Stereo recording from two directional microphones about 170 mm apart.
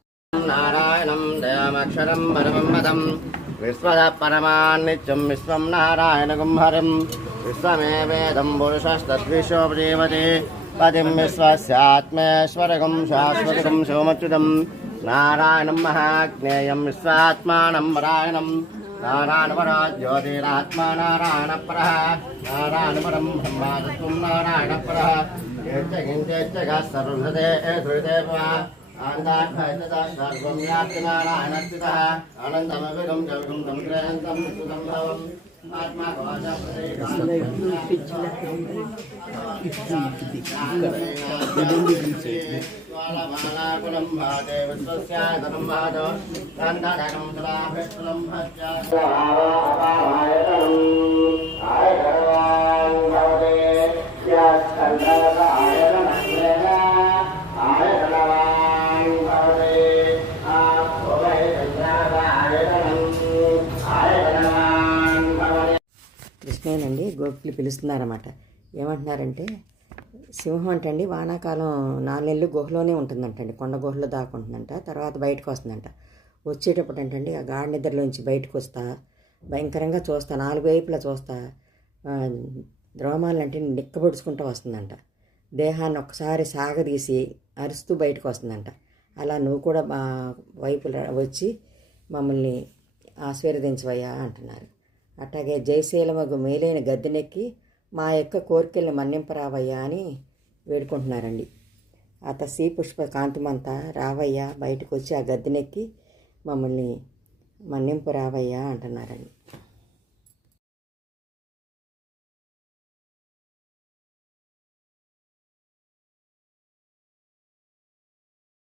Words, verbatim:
नारायणं दयामक्षरं परमं पदं विश्वतः परमान्नित्यं विश्वं नारायणगं हरिं विश्वमेवेदं पुरुषस्तद्विश्वप्रेमते पतिं विश्वस्यात्मेश्वरगं शाश्वतगं शिवमच्युतं नारायणं महाज्ञेयं विश्वात्मानं परायणं नारायणपरो ज्योतिरात्मा नारायणपरः नारायणपरं ब्रह्मा तत्त्वं नारायणपरः यच्च सर्वते ध्रुवते सर्वं व्याप्ति नारायणस्थितः आनन्दमभिगं जलगं समुद्रयन्तं सुतं भवम् आत्मा కృష్ణేనండి గోపికలు పిలుస్తున్నారన్నమాట. ఏమంటున్నారంటే సింహం అంటండి వానాకాలం నాలుగేళ్ళు గుహలోనే ఉంటుందంటండి, కొండ గుహలో దాక్కుంటుందంట. తర్వాత బయటకు వస్తుందంట. వచ్చేటప్పుడు అంటండి ఆ గాఢ నిద్రలోంచి బయటకు వస్తా భయంకరంగా చూస్తా, నాలుగు వైపులా చూస్తా ద్రోమాలంటే నిక్కబొడుచుకుంటూ వస్తుందంట. దేహాన్ని ఒక్కసారి సాగదీసి అరుస్తూ బయటకు వస్తుందంట. అలా నువ్వు కూడా మా వైపు వచ్చి మమ్మల్ని ఆశీర్వదించవయ్యా అంటున్నారు. అట్లాగే జయశీలమగు మేలైన గద్దెనెక్కి మా యొక్క కోరికల్ని మన్నింపరావయ్యా అని వేడుకుంటున్నారండి. అత శ్రీ పుష్ప కాంతిమంతా రావయ్యా బయటకు వచ్చి ఆ గద్దెనెక్కి మమ్మల్ని మన్నింపరావయ్యా అంటున్నారండి.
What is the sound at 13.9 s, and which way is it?
Speech, centre (ahead or behind).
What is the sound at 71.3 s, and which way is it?
Speech, 20° right (ahead or behind).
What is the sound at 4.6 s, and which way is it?
Speech, centre (ahead or behind).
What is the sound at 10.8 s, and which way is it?
Speech, 10° left (ahead or behind).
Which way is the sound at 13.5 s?
20° right (ahead or behind).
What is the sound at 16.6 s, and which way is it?
Speech, 5° right (ahead or behind).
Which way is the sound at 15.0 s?
15° right (ahead or behind).